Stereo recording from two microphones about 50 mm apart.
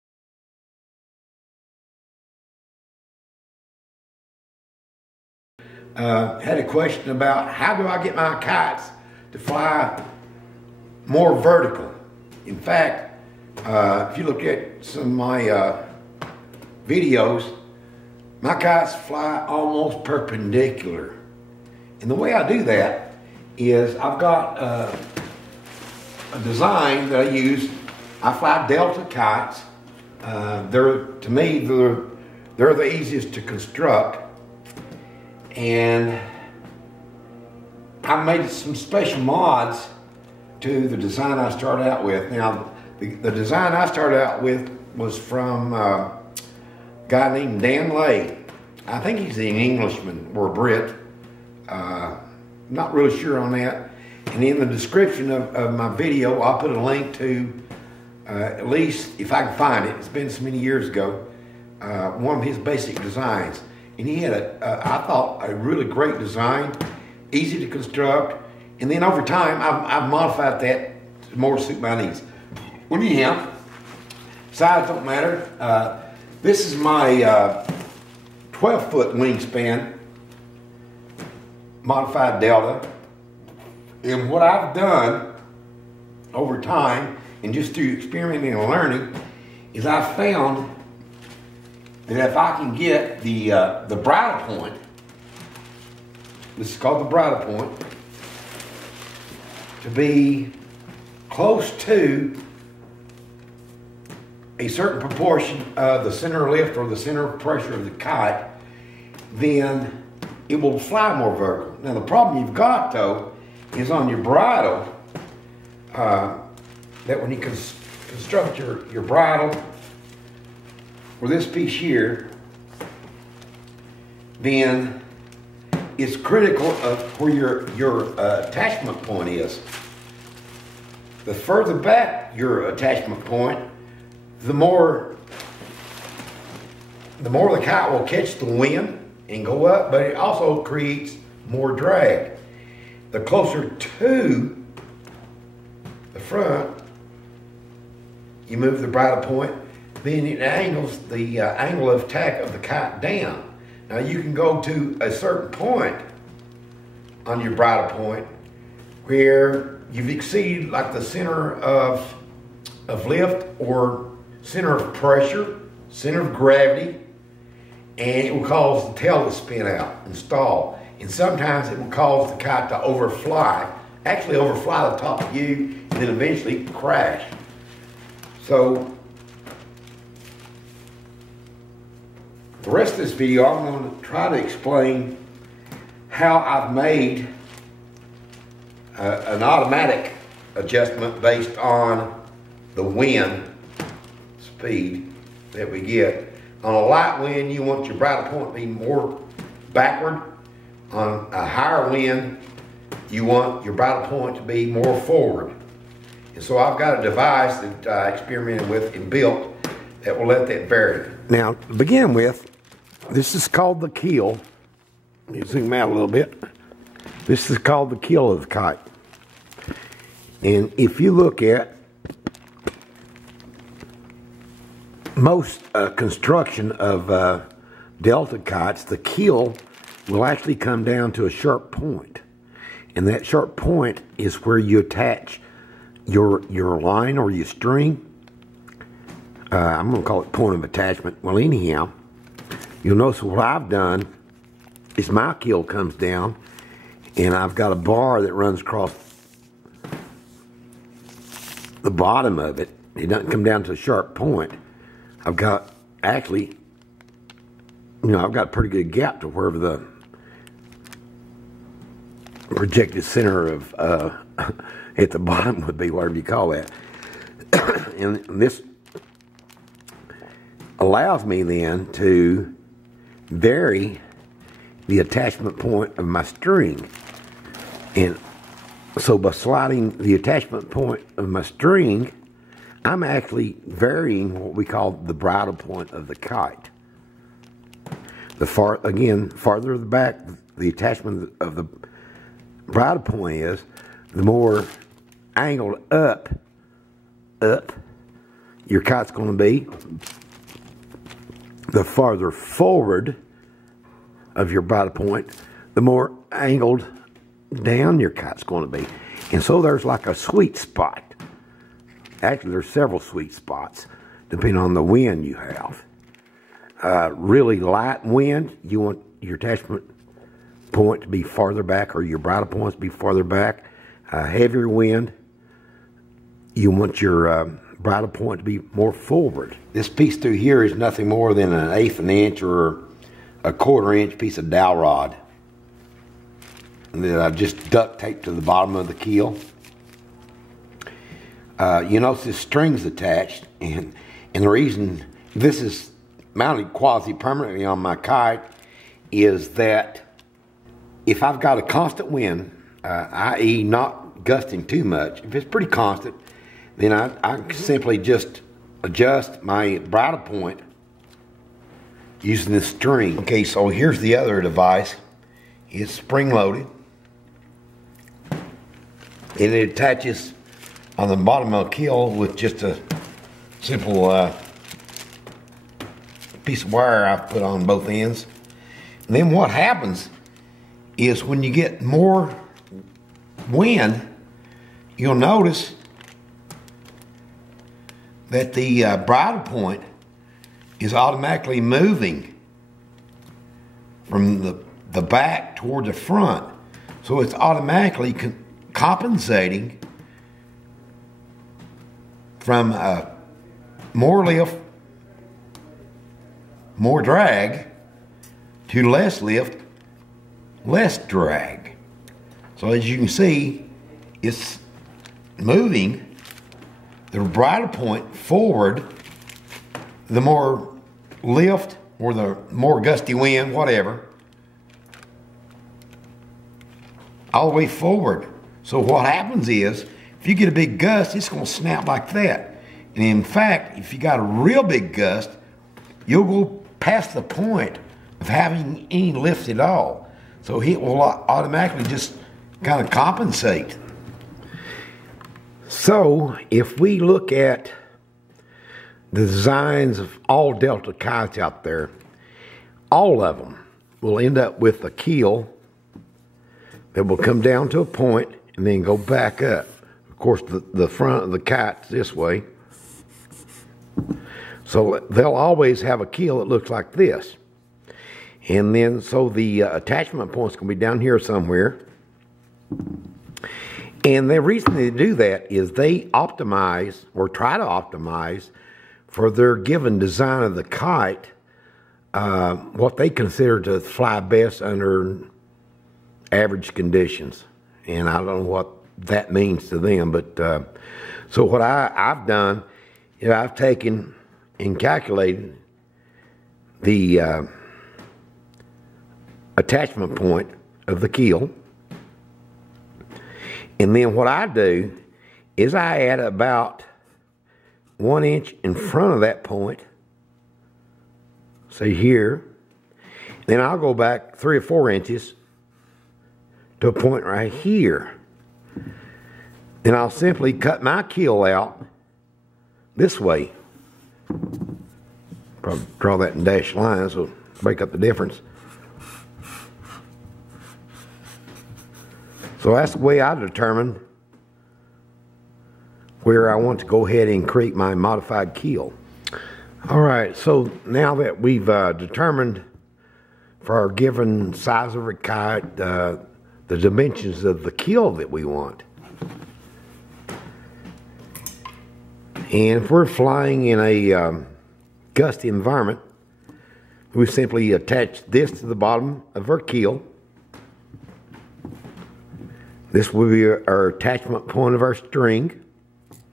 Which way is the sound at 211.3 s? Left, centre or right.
Left.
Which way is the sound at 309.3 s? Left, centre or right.
Left.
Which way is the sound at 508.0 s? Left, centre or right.
Left.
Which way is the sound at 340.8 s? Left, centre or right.
Left.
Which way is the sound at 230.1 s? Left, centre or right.
Left.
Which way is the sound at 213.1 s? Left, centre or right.
Left.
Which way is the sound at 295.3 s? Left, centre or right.
Left.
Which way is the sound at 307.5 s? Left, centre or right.
Left.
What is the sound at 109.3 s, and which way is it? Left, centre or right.
Speech, centre.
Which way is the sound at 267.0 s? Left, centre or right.
Left.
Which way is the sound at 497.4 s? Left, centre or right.
Left.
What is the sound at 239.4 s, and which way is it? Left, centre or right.
Speech, left.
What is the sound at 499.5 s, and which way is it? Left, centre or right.
Speech, left.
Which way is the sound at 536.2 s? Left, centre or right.
Left.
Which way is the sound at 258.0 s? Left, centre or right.
Left.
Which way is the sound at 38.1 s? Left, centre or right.
Centre.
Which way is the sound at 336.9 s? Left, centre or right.
Centre.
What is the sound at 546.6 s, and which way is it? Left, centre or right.
A man's voice, left.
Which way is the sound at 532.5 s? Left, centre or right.
Left.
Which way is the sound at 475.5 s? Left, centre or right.
Left.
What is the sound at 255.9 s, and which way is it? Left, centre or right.
Speech, left.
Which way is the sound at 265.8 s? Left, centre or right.
Left.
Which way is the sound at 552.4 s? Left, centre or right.
Left.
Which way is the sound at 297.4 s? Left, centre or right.
Left.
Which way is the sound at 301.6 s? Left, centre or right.
Left.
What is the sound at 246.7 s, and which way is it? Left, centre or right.
Speech, left.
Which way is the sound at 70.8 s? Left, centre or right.
Centre.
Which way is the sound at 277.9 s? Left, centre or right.
Left.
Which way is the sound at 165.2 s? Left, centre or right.
Centre.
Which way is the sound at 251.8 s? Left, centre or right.
Left.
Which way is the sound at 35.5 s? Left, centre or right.
Centre.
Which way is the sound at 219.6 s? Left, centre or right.
Left.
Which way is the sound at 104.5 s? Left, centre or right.
Centre.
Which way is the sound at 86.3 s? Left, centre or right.
Centre.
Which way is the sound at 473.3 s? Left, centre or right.
Left.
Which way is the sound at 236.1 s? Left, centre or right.
Left.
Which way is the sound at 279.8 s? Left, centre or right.
Left.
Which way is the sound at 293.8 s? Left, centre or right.
Left.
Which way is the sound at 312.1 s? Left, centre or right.
Left.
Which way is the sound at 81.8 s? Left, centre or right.
Centre.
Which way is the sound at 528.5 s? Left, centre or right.
Centre.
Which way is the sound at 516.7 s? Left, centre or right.
Left.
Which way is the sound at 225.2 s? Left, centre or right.
Left.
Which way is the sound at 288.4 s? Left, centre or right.
Left.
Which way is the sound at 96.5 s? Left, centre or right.
Centre.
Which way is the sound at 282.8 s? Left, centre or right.
Left.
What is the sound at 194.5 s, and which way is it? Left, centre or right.
A man's voice, centre.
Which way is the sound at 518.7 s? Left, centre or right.
Left.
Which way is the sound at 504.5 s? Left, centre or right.
Left.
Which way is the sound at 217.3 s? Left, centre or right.
Left.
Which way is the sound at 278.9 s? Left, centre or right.
Left.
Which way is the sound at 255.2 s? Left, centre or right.
Left.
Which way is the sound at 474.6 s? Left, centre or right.
Left.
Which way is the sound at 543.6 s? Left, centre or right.
Left.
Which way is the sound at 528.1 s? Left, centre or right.
Left.